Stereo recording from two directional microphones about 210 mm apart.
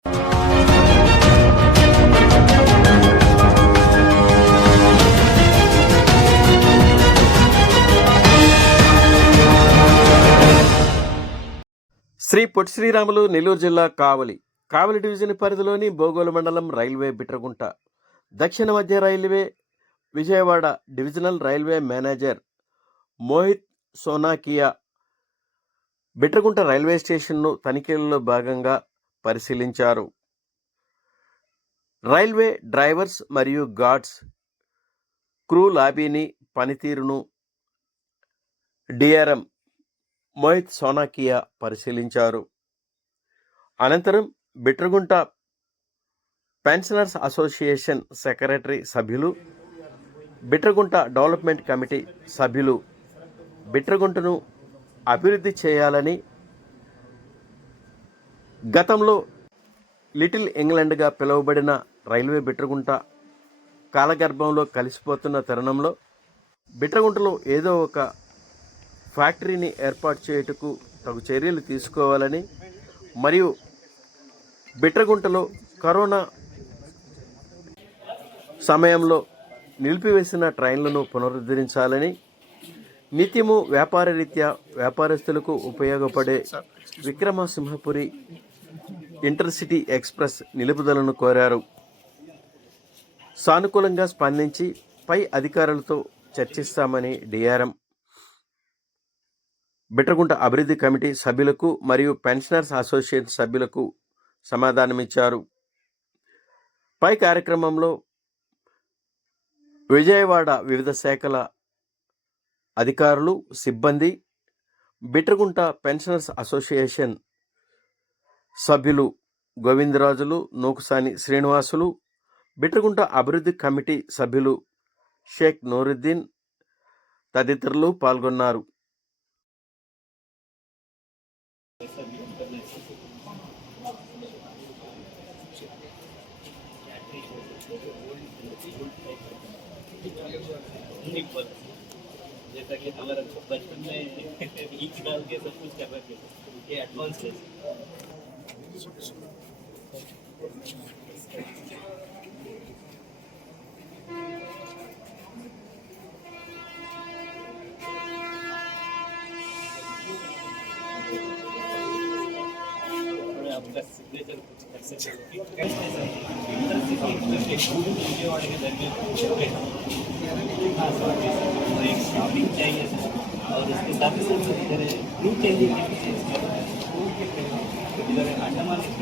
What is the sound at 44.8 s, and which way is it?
A man's voice, 15° right (ahead or behind).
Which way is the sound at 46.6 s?
15° right (ahead or behind).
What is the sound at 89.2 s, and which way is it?
Speech, 15° right (ahead or behind).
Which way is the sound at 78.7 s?
20° right (ahead or behind).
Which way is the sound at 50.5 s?
15° right (ahead or behind).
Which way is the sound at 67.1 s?
15° right (ahead or behind).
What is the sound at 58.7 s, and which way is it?
A man's voice, 15° right (ahead or behind).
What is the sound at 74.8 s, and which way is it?
Speech, 15° right (ahead or behind).